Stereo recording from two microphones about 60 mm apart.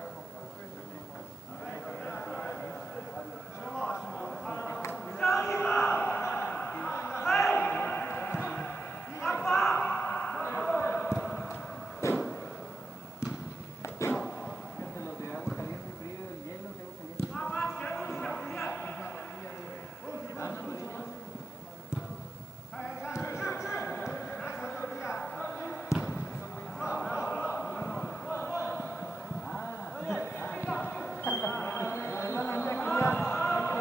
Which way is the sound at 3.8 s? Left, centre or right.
Centre.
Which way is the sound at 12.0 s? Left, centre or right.
Left.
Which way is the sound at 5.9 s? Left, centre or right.
Left.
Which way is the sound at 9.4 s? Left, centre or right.
Centre.